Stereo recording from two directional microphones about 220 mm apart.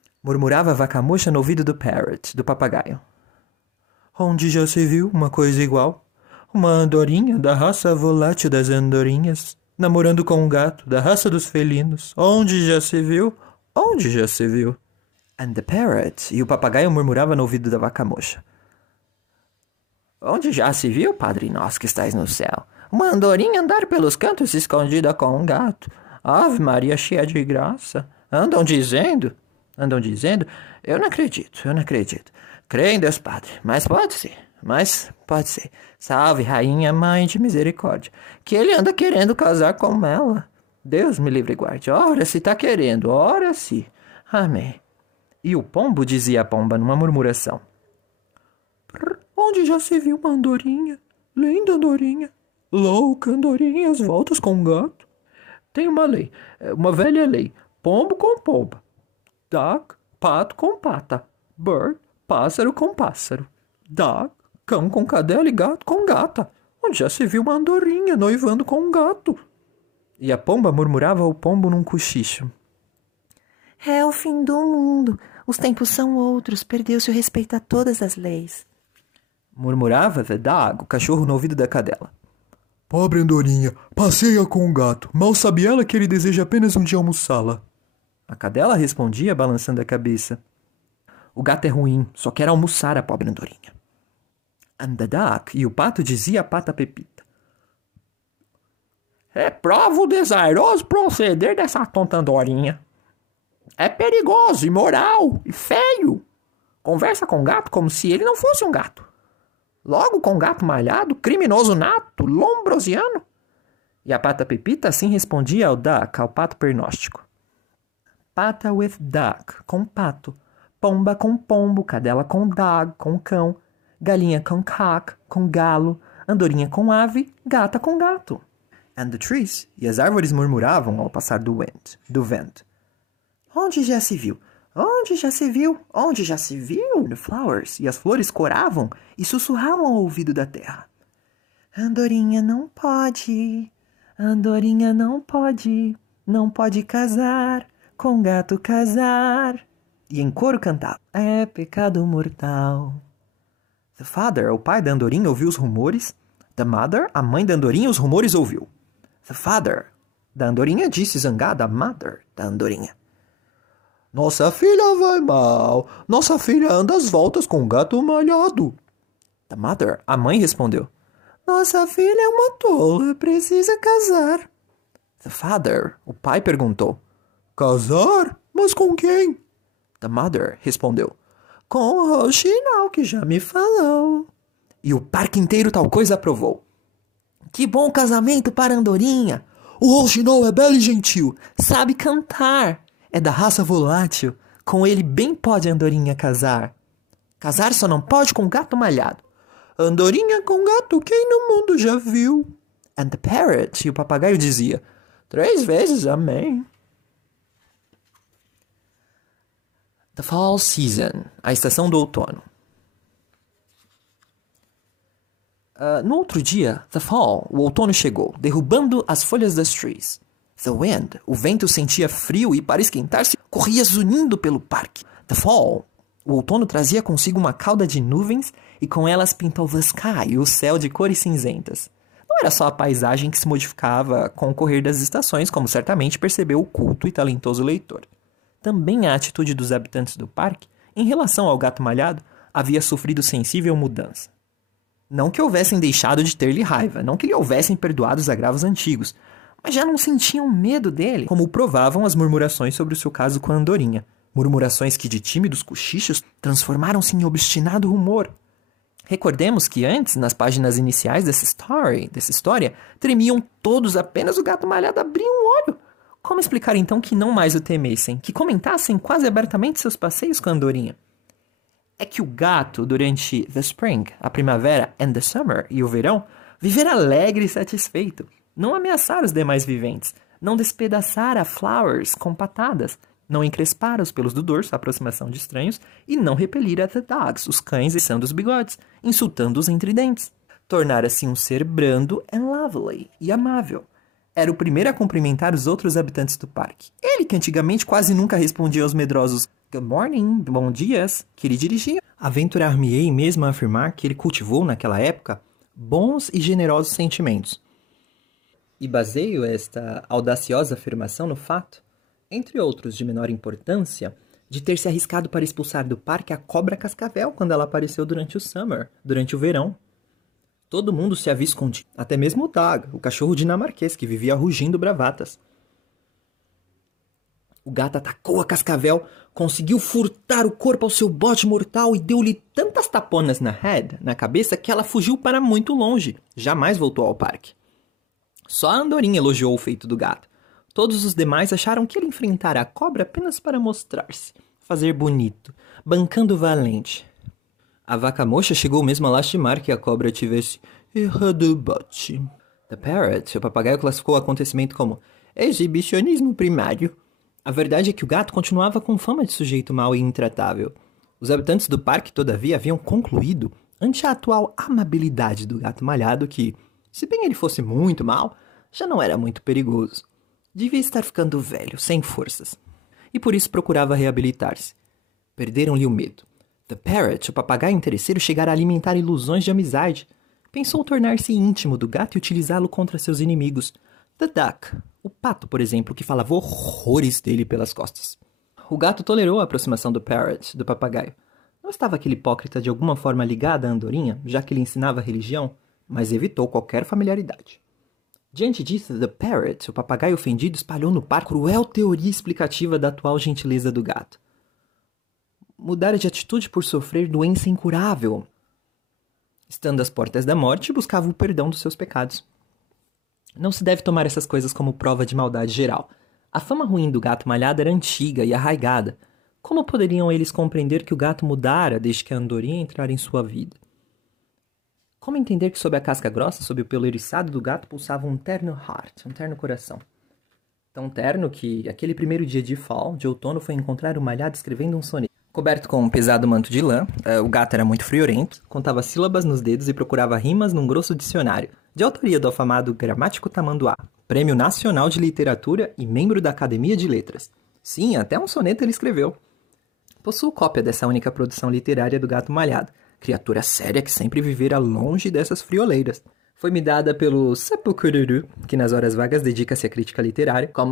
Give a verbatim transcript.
Murmurava a vaca murcha no ouvido do parrot, do papagaio. Onde já se viu uma coisa igual? Uma andorinha da raça volátil das andorinhas, namorando com um gato da raça dos felinos. Onde já se viu? Onde já se viu? And the parrot, e o papagaio murmurava no ouvido da vaca murcha. Onde já se viu, Padre nosso que estais no céu? Uma andorinha andar pelos cantos escondida com um gato. Ave Maria cheia de graça. Andam dizendo, andam dizendo, eu não acredito, eu não acredito. Creio em Deus Padre, mas pode ser, mas pode ser. Salve, rainha, mãe de misericórdia, que ele anda querendo casar com ela. Deus me livre e guarde. Ora se tá querendo, ora se. Amém. E o pombo dizia a pomba numa murmuração. Onde já se viu uma andorinha? Linda andorinha. Louca andorinha, às voltas com um gato. Tem uma lei, uma velha lei. Pombo com pomba. Duck, pato com pata. Bird, pássaro com pássaro. Duck, cão com cadela e gato com gata. Onde já se viu uma andorinha noivando com um gato? E a pomba murmurava ao pombo num cochicho. É o fim do mundo. Os tempos são outros. Perdeu-se o respeito a todas as leis. Murmurava the dog, o cachorro no ouvido da cadela. Pobre andorinha, passeia com um gato. Mal sabe ela que ele deseja apenas um dia almoçá-la. A cadela respondia, balançando a cabeça. O gato é ruim, só quer almoçar a pobre andorinha. And the duck, e o pato dizia a pata Pepita. É prova o desairoso proceder dessa tonta andorinha. É perigoso, imoral e feio. Conversa com o gato como se ele não fosse um gato. Logo com gato malhado, criminoso nato, lombrosiano. E a pata Pepita assim respondia ao duck, ao pato pernóstico. Pata with duck, com pato. Pomba com pombo, cadela com dog, com cão. Galinha com cock, com galo. Andorinha com ave, gata com gato. And the trees, e as árvores murmuravam ao passar do wind, do vento. Onde já se viu? Onde já se viu? Onde já se viu? The flowers, e as flores coravam e sussurravam ao ouvido da terra. Andorinha não pode, andorinha não pode, não pode casar, com gato casar. E em coro cantava, é pecado mortal. The father, o pai da andorinha, ouviu os rumores. The mother, a mãe da andorinha, os rumores ouviu. The father, da andorinha, disse zangada a mother da andorinha. Nossa filha vai mal, nossa filha anda às voltas com um gato malhado. The mother, a mãe, respondeu. Nossa filha é uma tola, precisa casar. The father, o pai, perguntou. Casar? Mas com quem? The mother respondeu. Com o Roxinol, que já me falou. E o parque inteiro tal coisa aprovou. Que bom casamento para a andorinha. O Roxinol é belo e gentil, sabe cantar. É da raça volátil, com ele bem pode a andorinha casar. Casar só não pode com gato malhado. Andorinha com gato, quem no mundo já viu? And the parrot, e o papagaio dizia, três vezes amém. The fall season, a estação do outono. Uh, no outro dia, the fall, o outono chegou, derrubando as folhas das trees. The wind, o vento sentia frio e para esquentar-se, corria zunindo pelo parque. The fall, o outono trazia consigo uma cauda de nuvens e com elas pintou the sky, o céu de cores cinzentas. Não era só a paisagem que se modificava com o correr das estações, como certamente percebeu o culto e talentoso leitor. Também a atitude dos habitantes do parque, em relação ao gato malhado, havia sofrido sensível mudança. Não que houvessem deixado de ter-lhe raiva, não que lhe houvessem perdoado os agravos antigos, mas já não sentiam medo dele, como provavam as murmurações sobre o seu caso com a andorinha. Murmurações que de tímidos cochichos transformaram-se em obstinado rumor. Recordemos que antes, nas páginas iniciais dessa story, dessa história, tremiam todos, apenas o gato malhado abria um olho. Como explicar então que não mais o temessem, que comentassem quase abertamente seus passeios com a andorinha? É que o gato, durante the spring, a primavera, and the summer, e o verão, viver alegre e satisfeito, não ameaçar os demais viventes, não despedaçar a flowers com patadas, não encrespar os pelos do dorso, a aproximação de estranhos, e não repelir a the dogs, os cães içando os bigodes, insultando-os entre dentes. Tornara-se um ser brando and lovely, e amável. Era o primeiro a cumprimentar os outros habitantes do parque. Ele que antigamente quase nunca respondia aos medrosos good morning, bom dias, que ele dirigia. Aventurar-me-ei mesmo a afirmar que ele cultivou, naquela época, bons e generosos sentimentos. E baseio esta audaciosa afirmação no fato, entre outros de menor importância, de ter se arriscado para expulsar do parque a cobra cascavel quando ela apareceu durante o summer, durante o verão. Todo mundo se havia escondido, até mesmo o Doug, o cachorro dinamarquês que vivia rugindo bravatas. O gato atacou a cascavel, conseguiu furtar o corpo ao seu bote mortal e deu-lhe tantas taponas na head, na cabeça, que ela fugiu para muito longe, jamais voltou ao parque. Só a andorinha elogiou o feito do gato. Todos os demais acharam que ele enfrentara a cobra apenas para mostrar-se, fazer bonito, bancando valente. A vaca mocha chegou mesmo a lastimar que a cobra tivesse errado o bote. The Parrot, o papagaio, classificou o acontecimento como exibicionismo primário. A verdade é que o gato continuava com fama de sujeito mau e intratável. Os habitantes do parque, todavia, haviam concluído, ante a atual amabilidade do gato malhado, que, se bem ele fosse muito mau, já não era muito perigoso. Devia estar ficando velho, sem forças. E por isso procurava reabilitar-se. Perderam-lhe o medo. The Parrot, o papagaio interesseiro, chegara a alimentar ilusões de amizade. Pensou tornar-se íntimo do gato e utilizá-lo contra seus inimigos. The Duck, o pato, por exemplo, que falava horrores dele pelas costas. O gato tolerou a aproximação do Parrot, do papagaio. Não estava aquele hipócrita de alguma forma ligado à andorinha, já que ele ensinava a religião, mas evitou qualquer familiaridade. Diante disso, The Parrot, o papagaio ofendido, espalhou no parque a cruel teoria explicativa da atual gentileza do gato. Mudara de atitude por sofrer doença incurável. Estando às portas da morte, buscava o perdão dos seus pecados. Não se deve tomar essas coisas como prova de maldade geral. A fama ruim do gato malhado era antiga e arraigada. Como poderiam eles compreender que o gato mudara desde que a andorinha entrara em sua vida? Como entender que sob a casca grossa, sob o pelo eriçado do gato, pulsava um terno heart, um terno coração? Tão terno que, aquele primeiro dia de fall, de outono, foi encontrar o malhado escrevendo um soneto. Coberto com um pesado manto de lã, uh, o gato era muito friorento, contava sílabas nos dedos e procurava rimas num grosso dicionário, de autoria do afamado Gramático Tamanduá, Prêmio Nacional de Literatura e membro da Academia de Letras. Sim, até um soneto ele escreveu. Possuo cópia dessa única produção literária do gato malhado, criatura séria que sempre vivera longe dessas frioleiras. Foi-me dada pelo Sapucururu, que nas horas vagas dedica-se à crítica literária, como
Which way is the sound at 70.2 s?
40° left (ahead or behind).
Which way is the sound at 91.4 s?
45° left (ahead or behind).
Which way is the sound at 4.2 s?
50° left (ahead or behind).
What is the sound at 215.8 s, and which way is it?
Speech, 40° left (ahead or behind).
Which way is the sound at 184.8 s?
45° left (ahead or behind).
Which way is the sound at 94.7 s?
35° left (ahead or behind).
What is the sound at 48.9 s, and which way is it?
A woman's voice, 50° left (ahead or behind).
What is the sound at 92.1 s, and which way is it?
Speech, 45° left (ahead or behind).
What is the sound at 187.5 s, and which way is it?
Speech, 40° left (ahead or behind).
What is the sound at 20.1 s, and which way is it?
Speech, 40° left (ahead or behind).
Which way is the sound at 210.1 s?
30° left (ahead or behind).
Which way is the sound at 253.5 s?
40° left (ahead or behind).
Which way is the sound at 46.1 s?
45° left (ahead or behind).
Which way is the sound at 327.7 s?
30° left (ahead or behind).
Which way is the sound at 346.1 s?
35° left (ahead or behind).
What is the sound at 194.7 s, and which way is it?
A woman's voice, 50° left (ahead or behind).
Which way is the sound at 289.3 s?
30° left (ahead or behind).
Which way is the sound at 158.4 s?
45° left (ahead or behind).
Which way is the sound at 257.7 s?
35° left (ahead or behind).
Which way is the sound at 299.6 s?
35° left (ahead or behind).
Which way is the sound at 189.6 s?
40° left (ahead or behind).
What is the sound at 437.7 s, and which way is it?
Speech, 45° left (ahead or behind).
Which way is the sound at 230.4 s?
40° left (ahead or behind).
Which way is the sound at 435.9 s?
45° left (ahead or behind).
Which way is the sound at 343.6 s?
25° left (ahead or behind).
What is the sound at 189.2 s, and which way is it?
Speech, 25° left (ahead or behind).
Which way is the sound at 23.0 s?
45° left (ahead or behind).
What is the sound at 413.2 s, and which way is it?
Speech, 30° left (ahead or behind).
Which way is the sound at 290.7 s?
25° left (ahead or behind).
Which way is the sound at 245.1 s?
45° left (ahead or behind).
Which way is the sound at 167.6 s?
25° left (ahead or behind).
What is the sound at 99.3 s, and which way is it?
Speech, 45° left (ahead or behind).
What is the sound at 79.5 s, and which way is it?
Speech, 40° left (ahead or behind).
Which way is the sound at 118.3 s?
30° left (ahead or behind).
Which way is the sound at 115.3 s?
45° left (ahead or behind).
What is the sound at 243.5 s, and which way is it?
Speech, 35° left (ahead or behind).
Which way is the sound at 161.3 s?
30° left (ahead or behind).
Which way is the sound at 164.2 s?
45° left (ahead or behind).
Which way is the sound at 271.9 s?
45° left (ahead or behind).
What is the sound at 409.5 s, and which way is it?
Speech, 30° left (ahead or behind).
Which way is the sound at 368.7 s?
30° left (ahead or behind).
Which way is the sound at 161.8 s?
15° left (ahead or behind).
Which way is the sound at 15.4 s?
35° left (ahead or behind).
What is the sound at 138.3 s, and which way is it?
Speech, 45° left (ahead or behind).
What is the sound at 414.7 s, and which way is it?
Speech, 35° left (ahead or behind).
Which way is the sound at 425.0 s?
25° left (ahead or behind).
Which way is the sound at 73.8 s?
40° left (ahead or behind).